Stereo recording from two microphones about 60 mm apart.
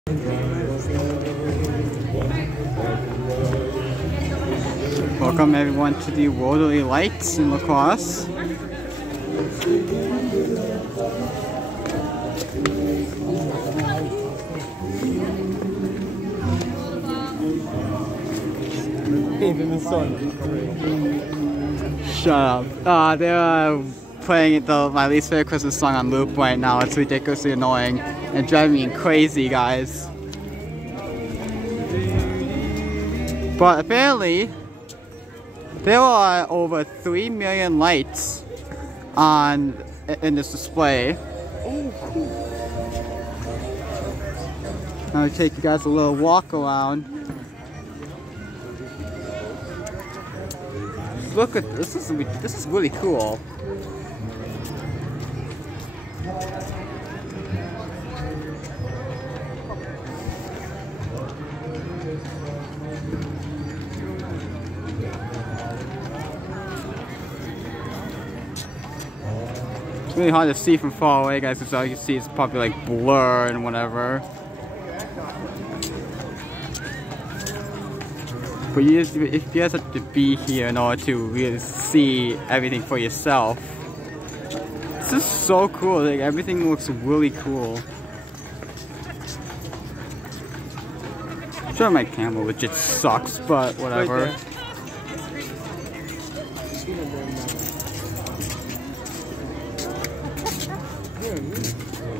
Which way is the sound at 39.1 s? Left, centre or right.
Right.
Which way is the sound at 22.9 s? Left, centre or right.
Centre.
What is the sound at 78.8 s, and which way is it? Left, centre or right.
Speech, left.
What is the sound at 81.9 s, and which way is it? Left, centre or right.
Speech, left.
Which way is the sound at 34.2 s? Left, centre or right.
Right.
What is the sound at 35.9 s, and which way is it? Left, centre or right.
Speech, right.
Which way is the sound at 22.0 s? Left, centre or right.
Centre.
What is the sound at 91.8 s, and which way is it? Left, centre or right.
Speech, left.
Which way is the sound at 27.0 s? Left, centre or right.
Centre.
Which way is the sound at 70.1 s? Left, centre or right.
Centre.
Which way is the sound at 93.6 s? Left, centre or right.
Centre.